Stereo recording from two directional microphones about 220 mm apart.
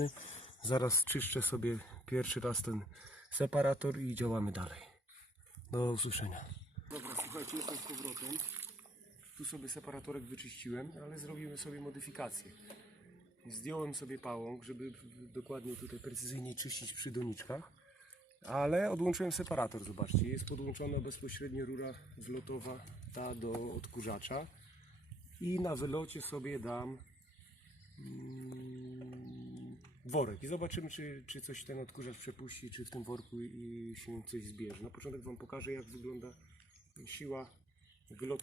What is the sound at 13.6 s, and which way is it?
A man's voice, 5° left (ahead or behind).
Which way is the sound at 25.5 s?
20° left (ahead or behind).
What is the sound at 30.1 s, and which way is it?
Speech, 35° left (ahead or behind).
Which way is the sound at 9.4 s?
Centre (ahead or behind).